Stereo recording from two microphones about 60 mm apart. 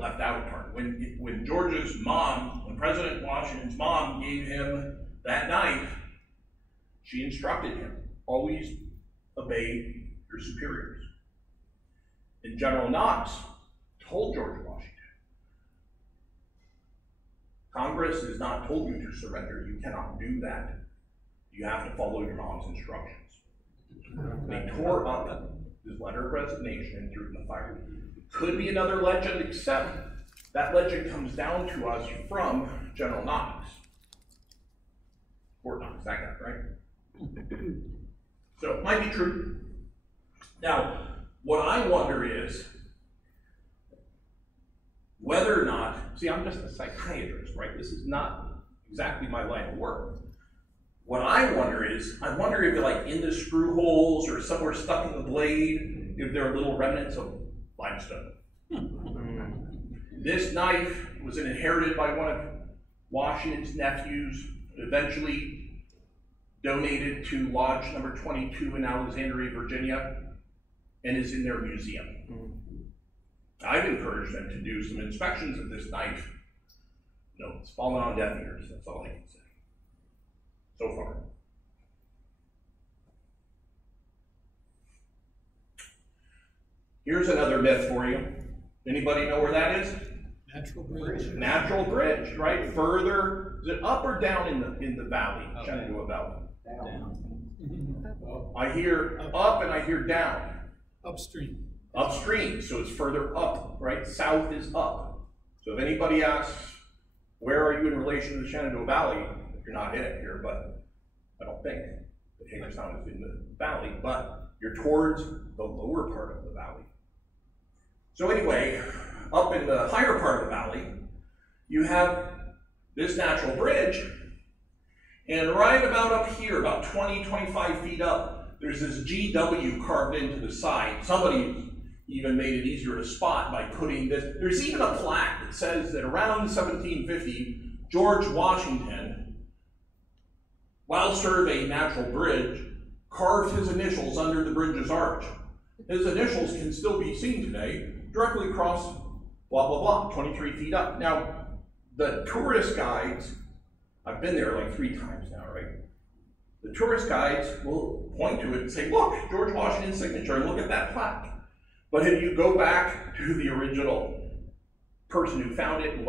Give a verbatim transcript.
left out part. When, when George's mom, when President Washington's mom gave him that knife, she instructed him, always obey your superiors. And General Knox told George Washington, Congress has not told you to surrender. You cannot do that. You have to follow your mom's instructions. They tore up his letter of resignation and threw it in the fire. Could be another legend, except that legend comes down to us from General Knox. Fort Knox, that guy, right? So it might be true. Now, what I wonder is whether or not, see, I'm just a psychiatrist, right? This is not exactly my line of work. What I wonder is, I wonder if like in the screw holes or somewhere stuck in the blade, if there are little remnants of limestone. This knife was inherited by one of Washington's nephews, eventually donated to Lodge number twenty-two in Alexandria, Virginia, and is in their museum. I've encouraged them to do some inspections of this knife. No, it's fallen on deaf ears, that's all I can say. So far. Here's another myth for you. Anybody know where that is? Natural Bridge. Natural Bridge, right? Further, is it up or down in the in the valley? Up. Shenandoah Valley. Down. I hear up. up and I hear down. Upstream. Upstream, so it's further up, right? South is up. So if anybody asks, where are you in relation to the Shenandoah Valley? You're not in it here, but I don't think that Hagerstown is in the valley, but you're towards the lower part of the valley. So anyway, up in the higher part of the valley, you have this natural bridge, and right about up here, about twenty, twenty-five feet up, there's this G W carved into the side. Somebody even made it easier to spot by putting this. There's even a plaque that says that around seventeen fifty, George Washington, while surveying Natural Bridge, carved his initials under the bridge's arch. His initials can still be seen today, directly across blah, blah, blah, twenty-three feet up. Now, the tourist guides, I've been there like three times now, right? The tourist guides will point to it and say, look, George Washington's signature, and look at that plaque. But if you go back to the original person who found it,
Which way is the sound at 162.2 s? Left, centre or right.
Centre.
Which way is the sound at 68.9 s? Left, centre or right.
Centre.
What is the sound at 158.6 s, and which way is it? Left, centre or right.
Speech, centre.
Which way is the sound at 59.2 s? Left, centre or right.
Centre.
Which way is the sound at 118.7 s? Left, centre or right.
Centre.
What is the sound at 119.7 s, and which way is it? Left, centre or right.
A man's voice, centre.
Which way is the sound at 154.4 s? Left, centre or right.
Right.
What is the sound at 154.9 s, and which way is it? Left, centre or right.
Speech, centre.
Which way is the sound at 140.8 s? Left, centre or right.
Centre.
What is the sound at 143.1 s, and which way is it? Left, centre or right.
Speech, centre.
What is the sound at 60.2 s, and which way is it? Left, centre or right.
A man's voice, centre.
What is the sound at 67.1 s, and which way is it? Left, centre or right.
Speech, centre.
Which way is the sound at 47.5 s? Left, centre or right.
Centre.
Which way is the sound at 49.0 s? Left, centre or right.
Centre.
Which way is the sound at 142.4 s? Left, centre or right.
Centre.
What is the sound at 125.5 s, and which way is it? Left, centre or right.
A man's voice, centre.